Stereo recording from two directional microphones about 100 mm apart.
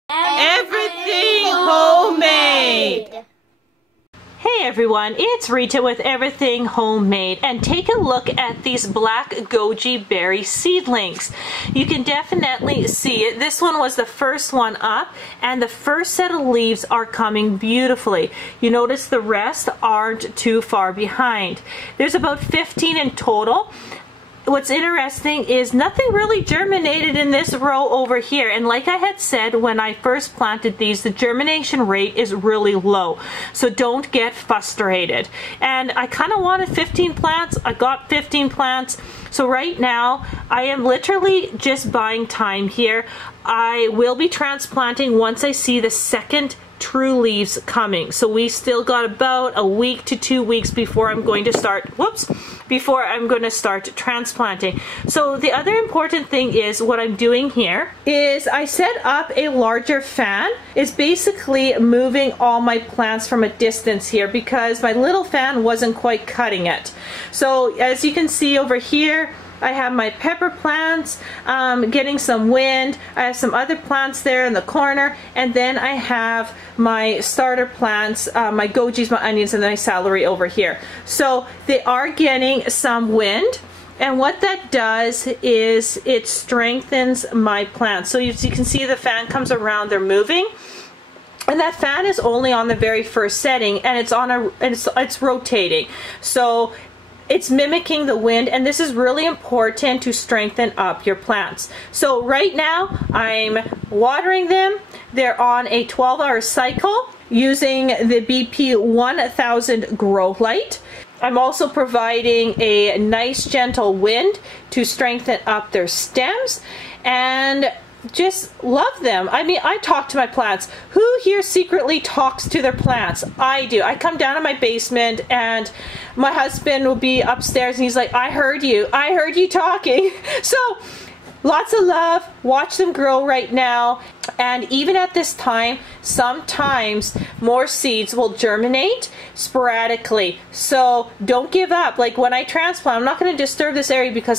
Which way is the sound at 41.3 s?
10° left (ahead or behind).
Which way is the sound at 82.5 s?
Centre (ahead or behind).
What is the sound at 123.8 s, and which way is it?
A woman's voice, 10° left (ahead or behind).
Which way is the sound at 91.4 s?
10° left (ahead or behind).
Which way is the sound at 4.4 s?
15° left (ahead or behind).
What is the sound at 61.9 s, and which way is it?
Speech, 5° left (ahead or behind).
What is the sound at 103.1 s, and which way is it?
A woman's voice, 10° left (ahead or behind).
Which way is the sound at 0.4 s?
Centre (ahead or behind).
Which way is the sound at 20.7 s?
10° left (ahead or behind).